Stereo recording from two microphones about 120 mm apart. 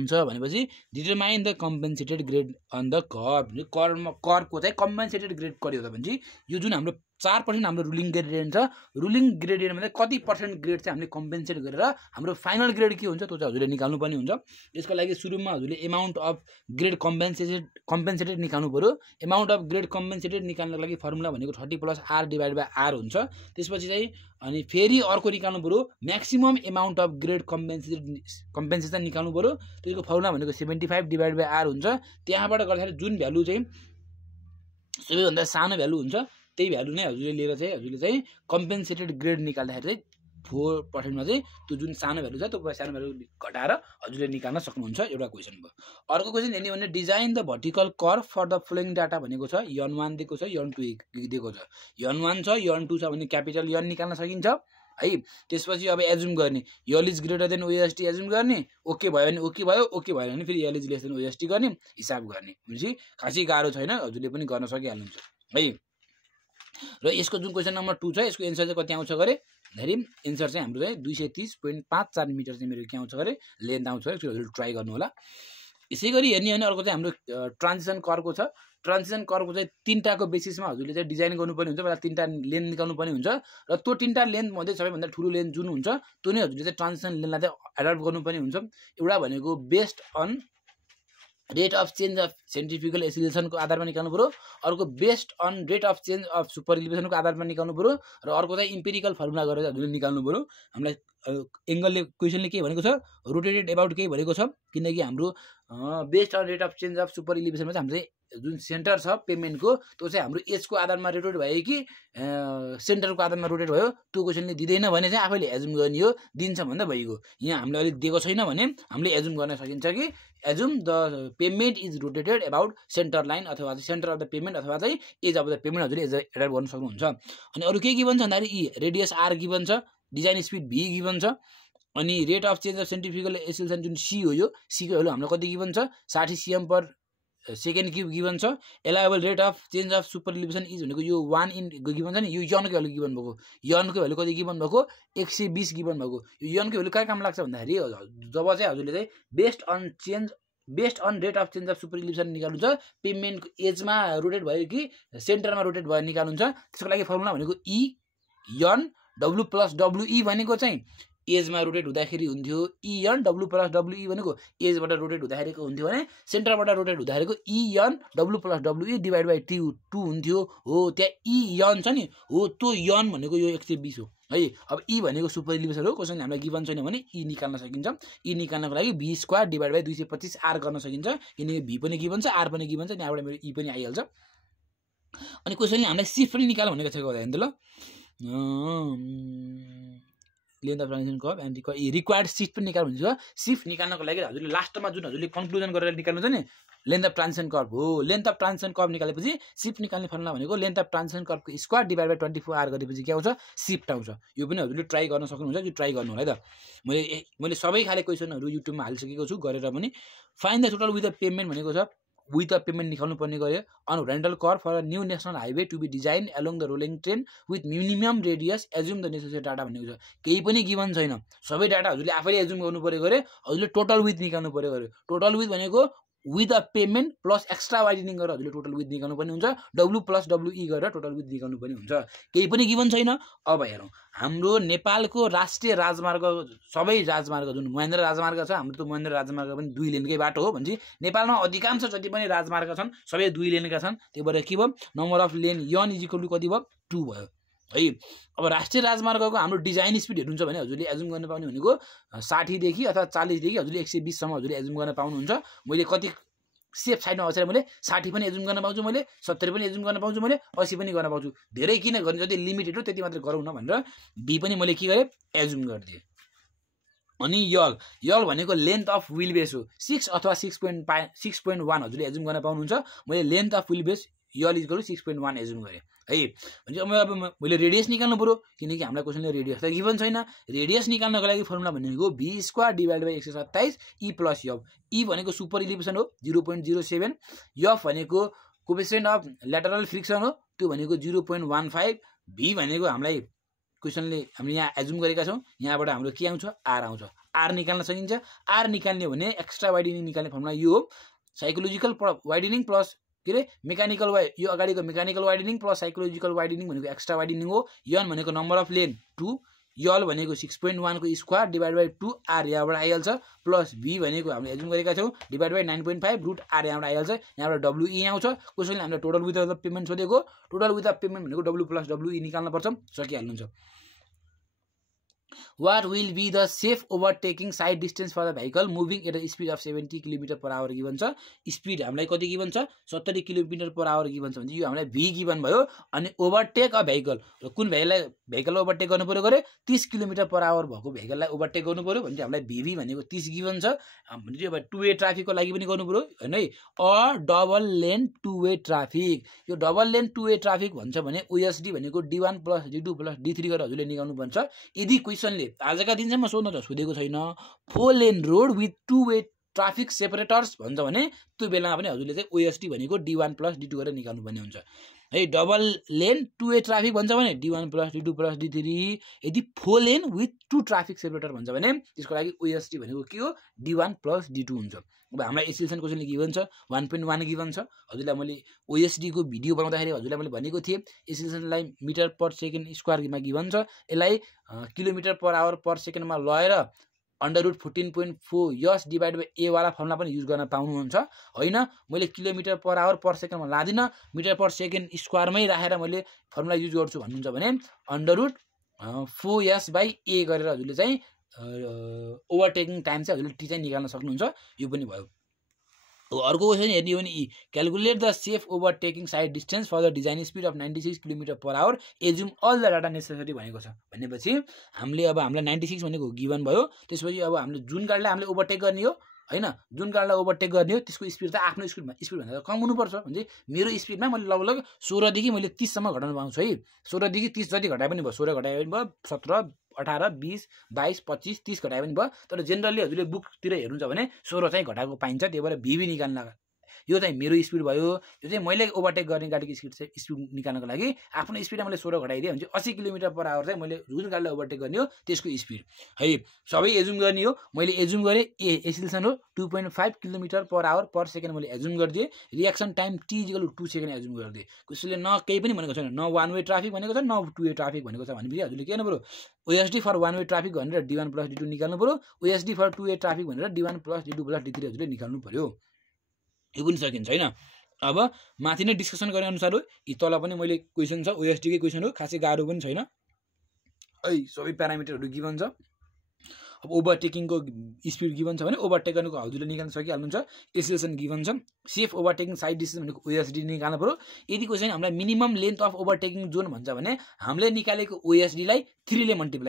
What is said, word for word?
हुन्छ भनेपछि determine the कम्पेन्सेटेड grade on the curve. कर्भमा कर्भको चाहिँ कम्पेन्सेटेड ग्रेड कति हो त भने यो जुन हाम्रो चार पर्सेन्ट हाम्रो रुलिङ ग्रेडियन्ट छ, रुलिङ ग्रेडियन्टमा चाहिँ कति पर्सेन्ट ग्रेड चाहिँ हामीले कम्पेन्सेट गरेर हाम्रो फाइनल ग्रेड के हुन्छ त्यो चाहिँ हजुरले निकाल्नु पर्ने हुन्छ। यसको लागि सुरुमा हजुरले एमाउन्ट अफ ग्रेड कम्पेन्सेटेड कम्पेन्सेटेड निकाल्नु पर्यो। एमाउन्ट अफ ग्रेड कम्पेन्सेटेड निकाल्नको लागि फर्मुला भनेको thirty plus are divide by are हुन्छ। त्यसपछि चाहिँ अनि फेरि अर्को निकाल्नु पर्यो maximum amount of grade कम्पेन्सेटेड compensation निकाल्नु पर्यो। त्यसको फर्मुला भनेको seventy five divide by are हुन्छ। त्यहाँबाट गर्दाखेरि जुन भ्यालु चाहिँ सबैभन्दा सानो भ्यालु हुन्छ त्यही भ्यालु नै हजुरले लिएर चाहिँ हजुरले चाहिँ कम्पेन्सेटेड ग्रेड निकाल्दाखेरि चाहिँ फोर पर्सेन्टमा चाहिँ त्यो जुन सानो भ्यालु छ त्यो सानो भ्यालु घटाएर हजुरले निकाल्न सक्नुहुन्छ। एउटा क्वेसन भयो। अर्को क्वेसन हेर्ने भने design the vertical curve for the following data भनेको छ यन वान दिएको छ यन टू दिएको छ। यन वान छ यन टू छ भने क्यापिटल यन निकाल्न सकिन्छ है। त्यसपछि अब एजुम गर्ने L is greater than OST assume गर्ने, ओके भयो भने ओके भयो, ओके भयो भने फेरि L is less than OST गर्ने हिसाब गर्ने। भनेपछि खासै गाह्रो छैन, हजुरले पनि गर्न सकिहाल्नुहुन्छ है। र यसको जुन क्वेसन नम्बर टू छ यसको एन्सर चाहिँ कति आउँछ गरे धेरै एन्सर चाहिँ हाम्रो चाहिँ दुई सय तीस पोइन्ट पाँच चार मिटर चाहिँ मेरो के आउँछ गरे लेन्थ आउँछ गरे। हजुरले ट्राई गर्नु होला। यसै गरी हेर्ने भने अर्को चाहिँ हाम्रो ट्रान्जिसन कर्भको छ। ट्रान्जिसन कर्भको चाहिँ तिनटाको बेसिसमा हजुरले चाहिँ डिजाइन गर्नुपर्ने हुन्छ। पहिला तिनवटा लेन्थ निकाल्नु पर्ने हुन्छ र त्यो तिनवटा लेन्थ मध्ये सबैभन्दा ठुलो लेन्थ जुन हुन्छ त्यो नै हजुरले चाहिँ ट्रान्जिसन लेन्थलाई चाहिँ एडप्ट गर्नुपर्ने हुन्छ। एउटा भनेको based on rate of change of centrifugal एसिलेसनको आधारमा निकाल्नु पर्यो। अर्को based on rate of change of super इलिभेसनको आधारमा निकाल्नु पर्यो र अर्को चाहिँ इम्पेरिकल फर्मुला गरेर हजुरले निकाल्नु पर्यो। हामीलाई एङ्गलले क्वेसनले के भनेको छ रोटेटेड एबाउट केही भनेको छ किनकि हाम्रो based on rate of change of super इलिभेसनमा चाहिँ हाम्रो जुन सेन्टर छ पेमेन्टको त्यो चाहिँ हाम्रो एजको आधारमा रोटेट भयो कि सेन्टरको आधारमा रोटेट भयो त्यो क्वेसनले दिँदैन भने चाहिँ आफैले एजुम गर्ने हो दिन्छ भन्दा भइगयो। यहाँ हामीले अलिक दिएको छैन भने हामीले एजुम गर्न सकिन्छ कि assume the payment is rotated about centre line अथवा चाहिँ सेन्टर अफ द पेमेन्ट अथवा चाहिँ एज अफ द पेमेन्ट हजुरले एज एडप्ट गर्न सक्नुहुन्छ। अनि अरू के गिभन छ भन्दाखेरि यी रेडियस आर गिभन छ, डिजाइन स्पिड भी गिभन छ, अनि rate of change of centrifugal acceleration जुन सी हो यो सीको भ्यालु हाम्रो कति गिभन छ साठी CM per second cube given छ। एलाएबल rate of change of super elevation is भनेको यो वान इन गिभन छ नि यो यनको भ्यालु गिभन भएको यनको भ्यालु कति गिभन भएको एक सय बिस गिभन भएको। यो यनको भ्यालु कहाँ काम लाग्छ भन्दाखेरि जब चाहिँ हजुरले चाहिँ based on change based on rate of change of super elevation निकाल्नुहुन्छ पेमेन्टको asthma rotate भयो कि सेन्टरमा रोटेट भयो निकाल्नुहुन्छ। त्यसको लागि फर्मुला भनेको ई यन डब्लु प्लस डब्लुई भनेको चाहिँ एजमा रोटेट हुँदाखेरि हुन्थ्यो इएन डब्लु प्लस डब्लुई भनेको एजबाट रोटेट हुँदाखेरिको हुन्थ्यो भने सेन्टरबाट rotate हुँदाखेरिको en W plus W E divide by two to हुन्थ्यो। हो त्यहाँ इएन छ नि हो त्यो यन भनेको यो एक सय बिस हो है। अब ई भनेको सुपर इलिभेसन हो क्वेसनले हामीलाई गिभन छैन भने ई निकाल्न सकिन्छ। ई निकाल्नको लागि भी स्क्वायर डिभाइड बाई दुई सय पच्चिस आर गर्न सकिन्छ किनकि भी पनि गिभन छ आर पनि गिभन छ त्यहाँबाट मेरो ई पनि आइहाल्छ। अनि क्वेसनले हामीलाई सिफ्ट पनि निकाल भनेको छ हेर्नु ल length of transition curve end required shift पनि निकाल भन्छ। सिफ्ट निकाल्नको लागि हजुरले लास्टमा जुन हजुरले कन्क्लुजन गरेर निकाल्नु छ नि लेन्थ अफ ट्रान्जिसन कर्भ हो। Length of transition curve निकालेपछि shift निकाल्ने फर्मुला भनेको length of transition कर्भको square divide by twenty four are गरेपछि के आउँछ सिफ्ट आउँछ। यो पनि हजुरले ट्राई गर्न सक्नुहुन्छ यो ट्राई गर्नु होला है त। मैले मैले सबै खाले क्वेसनहरू युट्युबमा हालिसकेको छु गरेर पनि। Find the total with the payment भनेको छ विथ द पेमेन्ट निकाल्नु पर्ने गयो अन rental curve for a new national highway to be design along the rolling train with minimum radius assume the necessary data भनेको छ। केही पनि गिभन छैन सबै डाटा हजुरले आफैले एज्युम गर्नु पर्यो गरे हजुरले टोटल विथ निकाल्नु पर्यो गरे। टोटल विथ भनेको with the payment plus extra वाइडनिङ गरेर हजुरले टोटल विथ निकाल्नु पर्ने हुन्छ डब्लु प्लस डब्लुई गरेर टोटल विथ निकाल्नु पर्ने हुन्छ। केही पनि गिभन छैन। अब हेरौँ हाम्रो नेपालको राष्ट्रिय राजमार्ग सबै राजमार्ग जुन महेन्द्र राजमार्ग छ हाम्रो त्यो महेन्द्र राजमार्ग पनि दुई लेनकै बाटो हो भन्छ। नेपालमा अधिकांश जति पनि राजमार्ग छन् सबै दुई लेनका छन् त्यही भएर के भयो number of lane N is equal to कति भयो टू भयो है। अब राष्ट्रिय राजमार्गको हाम्रो डिजाइन स्पिड हेर्नुहुन्छ भने हजुरले एजुम गर्न पाउने भनेको साठीदेखि अथवा चालिसदेखि हजुरले एक सय बिससम्म हजुरले एजुम गर्न पाउनुहुन्छ। मैले कति सेफ साइडमा बसेर मैले साठी पनि एजुम गर्न पाउँछु, मैले सत्तरी पनि एजुम गर्न पाउँछु, मैले अस्सी पनि गर्न पाउँछु। धेरै किन गर्ने, जति लिमिटेड हो त्यति मात्र गरौँ न भनेर बी पनि मैले के गरेँ एजुम गरिदिएँ। अनि यल यल भनेको लेन्थ अफ व्हील बेस हो, सिक्स अथवा six point five six point one हजुरले एजुम गर्न पाउनुहुन्छ। मैले length of wheel base L is equal to six point one assume गरेँ है। भने अब मैले रेडियस निकाल्नु पऱ्यो, किनकि हामीलाई क्वेसनले रेडियस त गिभन छैन। रेडियस निकाल्नको लागि फर्मुला भनेको बी स्क्वायर डिभाइड बाई एक सय सत्ताइस ई प्लस यफ। ई भनेको सुपर इलिभेसन हो zero point zero seven, F भनेको कोएफिसिएन्ट अफ ल्याटरल फ्रिक्सन हो त्यो भनेको जिरो पोइन्ट वान फाइभ, भी भनेको हामीलाई क्वेसनले हामीले यहाँ एजुम गरेका छौँ, यहाँबाट हाम्रो के आउँछ आर आउँछ। आर निकाल्न सकिन्छ। आर निकाल्ने भने एक्स्ट्रा वाइडनिङ निकाल्ने फर्मुला यो हो, साइकोलोजिकल वाइडनिङ प्लस के अरे मेकानिकल वाइ यो अगाडिको मेकानिकल वाइडनिङ प्लस साइकोलोजिकल वाइडनिङ भनेको एक्स्ट्रा वाइडनिङ हो। यन भनेको नम्बर अफ लेन टू, यल भनेको six point वानको square divide by two are यहाँबाट आइहाल्छ, प्लस भी भनेको हामीले एजुम गरेका छौँ divide by nine point five root are यहाँबाट आइहाल्छ। यहाँबाट डब्लुई आउँछ। क्वेसनले हामीले टोटल विथ द पेमेन्ट सोधेको, टोटल विथ द पेमेन्ट भनेको W plus W E निकाल्नुपर्छ, सकिहाल्नुहुन्छ। What will be the safe overtaking side distance for the vehicle moving at a speed of seventy kilometers per hour given छ। Speed हामीलाई कति given छ सत्तरी kilometre per hour given छ भने यो हामीलाई भी given भयो। अनि ओभरटेक अ भेहिकल, कुन भेहिकललाई भेहिकल ओभरटेक गर्नु पर्यो गरे तीस किलोमिटर पर आवर भएको भेहिकललाई ओभरटेक गर्नु पर्यो भने हामीलाई भीभी भनेको तीस गिभन छ। भने अब टु वे ट्राफिकको लागि पनि गर्नु पर्यो हैन है। अ double lane to way traffic, yo double lane to way traffic भन्छ भने ओएसडी भनेको D one plus D two plus D three गरेर हजुरले निकाल्नु पर्छ। यदि क्वेसनले आजका दिनसम्म सोध्न त सोधेको छैन four lane road with to way traffic separators भन्छ भने त्यो बेलामा पनि हजुरले चाहिँ ओएसटी भनेको D one plus D to गरेर निकाल्नु पर्ने हुन्छ है। Double lane to way traffic भन्छ भने D one plus D two plus D three. यदि four lane with to traffic separator भन्छ भने त्यसको लागि ओएसटी भनेको के हो D one plus D to हुन्छ। अब हामीलाई एसएलसन क्वेसनले गिभन छ वन पोइन्ट वन गिभन छ। हजुरलाई मैले ओएसडी को भिडियो बनाउँदाखेरि हजुरलाई मैले भनेको थिएँ एसएलसनलाई मिटर पर सेकेन्ड स्क्वायरमा गिभन छ, यसलाई किलोमिटर पर आवर पर सेकेन्डमा लगेर under root fourteen point four yes divide by ए वाला फर्मुला पनि युज गर्न पाउनुहुन्छ हैन। मैले किलोमिटर पर आवर पर सेकेन्डमा लादिन, मिटर पर सेकेन्ड स्क्वायरमै राखेर मैले फर्मुला युज गर्छु भन्नुहुन्छ भने under root four yes by ए गरेर हजुरले चाहिँ ओभरटेकिङ टाइम चाहिँ हजुरले टी चाहिँ निकाल्न सक्नुहुन्छ। यो पनि भयो। अर्को क्वेसन हेर्ने हो भने ई calculate the safe ओभरटेकिङ side distance for the design speed of ninety six kilometre per hour assume all the data necessary भनेको छ। भनेपछि हामीले अब हामीलाई नाइन्टी सिक्स भनेको गिभन भयो। त्यसपछि अब हामीले जुन गाडीलाई हामीले ओभरटेक गर्ने हो हैन, जुन गाडीलाई ओभरटेक गर्ने हो त्यसको स्पीड त आफ्नो स्पीडमा स्पीडभन्दा कम हुनुपर्छ। भने मेरो स्पीडमा मैले लगभग सोह्रदेखि मैले तीससम्म घटाउन पाउँछु है। सोह्रदेखि तीस जति घटाए पनि भयो, सोह्र घटाए पनि भयो, सत्र अठारह बीस बाईस पच्चीस तीस घटाए पनि भयो। तर जेनरली हजुरले बुकतिर हेर्नुहुन्छ भने सोह्र चाहिँ घटाएको पाइन्छ। त्यही भएर भिभी निकाल्न यो चाहिँ मेरो स्पीड भयो। यो चाहिँ मैले ओभरटेक गर्ने गाडीको स्पीड चाहिँ स्पीड निकाल्नको लागि आफ्नो स्पीडमा मैले सोह्र घटाइदिएँ भने अस्सी किलोमिटर पर आवर चाहिँ मैले जुन गाडीलाई ओभरटेक गर्ने हो त्यसको स्पीड है सबै एजुम गर्ने हो। मैले एजुम गरेँ ए एसएलसन हो two point five kilometre per hour per second मैले assume गरिदिएँ। Reaction time T equal to second assume गरिदिएँ। कसैले न केही पनि भनेको छैन, न वान वे ट्राफिक भनेको छ न टू वे ट्राफिक भनेको छ। भनेपछि हजुरले के गर्नु पऱ्यो ओएसडी फर वान वे ट्राफिक भनेर D one plus D to निकाल्नु पऱ्यो, ओएसडी फर टू वे ट्राफिक भनेर D one plus D two plus D three हजुरले निकाल्नु पऱ्यो। यो पनि सकिन्छ हैन। अब माथि नै डिस्कसन गर्ने अनुसार हो यी तल पनि मैले क्वेसन छ ओएसडी कै क्वेसन हो, खासै गाह्रो पनि छैन है। सबै प्यारामिटरहरू गिभन छ। अब ओभरटेकिङको स्पीड गिभन छ भने ओभरटेक गर्नुको हजुरले निकाल्न सकिहाल्नुहुन्छ। एसएलसन गिभन छ, सेफ ओभरटेकिङ साइड डिस्टेन्स भनेको ओएसडी निकाल्नु पर्यो। यदि क्वेसन हामीलाई मिनिमम लेन्थ अफ ओभरटेकिङ जोन भन्छ भने हामीले निकालेको ओएसडी लाई थ्री ले मल्टिप्लाई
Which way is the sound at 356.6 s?
50° right (ahead or behind).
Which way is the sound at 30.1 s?
35° right (ahead or behind).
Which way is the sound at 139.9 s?
45° right (ahead or behind).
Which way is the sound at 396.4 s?
35° right (ahead or behind).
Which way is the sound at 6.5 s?
50° right (ahead or behind).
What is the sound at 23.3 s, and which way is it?
Speech, 55° right (ahead or behind).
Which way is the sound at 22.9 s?
55° right (ahead or behind).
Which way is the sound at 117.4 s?
40° right (ahead or behind).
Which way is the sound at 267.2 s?
40° right (ahead or behind).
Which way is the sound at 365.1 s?
65° right (ahead or behind).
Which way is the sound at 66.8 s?
50° right (ahead or behind).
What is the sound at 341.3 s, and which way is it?
Speech, 40° right (ahead or behind).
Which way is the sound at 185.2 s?
50° right (ahead or behind).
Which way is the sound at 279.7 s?
30° right (ahead or behind).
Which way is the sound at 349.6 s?
35° right (ahead or behind).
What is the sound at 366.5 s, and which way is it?
Speech, 40° right (ahead or behind).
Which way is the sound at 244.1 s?
55° right (ahead or behind).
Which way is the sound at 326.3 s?
35° right (ahead or behind).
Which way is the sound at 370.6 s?
35° right (ahead or behind).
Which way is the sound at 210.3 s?
55° right (ahead or behind).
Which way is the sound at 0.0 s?
40° right (ahead or behind).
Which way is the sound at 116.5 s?
25° right (ahead or behind).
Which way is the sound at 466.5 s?
60° right (ahead or behind).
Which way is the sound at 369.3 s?
55° right (ahead or behind).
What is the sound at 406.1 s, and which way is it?
Speech, 60° right (ahead or behind).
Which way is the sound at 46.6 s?
30° right (ahead or behind).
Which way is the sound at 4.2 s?
30° right (ahead or behind).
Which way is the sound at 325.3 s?
40° right (ahead or behind).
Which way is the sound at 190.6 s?
50° right (ahead or behind).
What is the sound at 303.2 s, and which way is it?
Speech, 35° right (ahead or behind).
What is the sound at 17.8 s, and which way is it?
A man's voice, 25° right (ahead or behind).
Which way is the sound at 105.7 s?
25° right (ahead or behind).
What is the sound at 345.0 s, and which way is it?
Speech, 35° right (ahead or behind).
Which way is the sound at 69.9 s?
45° right (ahead or behind).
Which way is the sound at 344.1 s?
10° right (ahead or behind).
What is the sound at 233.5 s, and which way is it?
Speech, 25° right (ahead or behind).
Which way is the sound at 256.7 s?
35° right (ahead or behind).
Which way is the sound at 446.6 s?
30° right (ahead or behind).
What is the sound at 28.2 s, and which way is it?
Speech, 30° right (ahead or behind).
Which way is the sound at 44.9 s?
50° right (ahead or behind).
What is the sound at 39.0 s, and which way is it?
Speech, 30° right (ahead or behind).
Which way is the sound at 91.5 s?
40° right (ahead or behind).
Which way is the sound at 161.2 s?
50° right (ahead or behind).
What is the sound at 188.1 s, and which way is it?
Mantra, 55° right (ahead or behind).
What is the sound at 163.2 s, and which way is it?
A man's voice, 35° right (ahead or behind).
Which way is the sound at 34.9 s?
50° right (ahead or behind).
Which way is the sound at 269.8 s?
35° right (ahead or behind).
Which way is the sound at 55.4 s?
45° right (ahead or behind).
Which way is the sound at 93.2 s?
40° right (ahead or behind).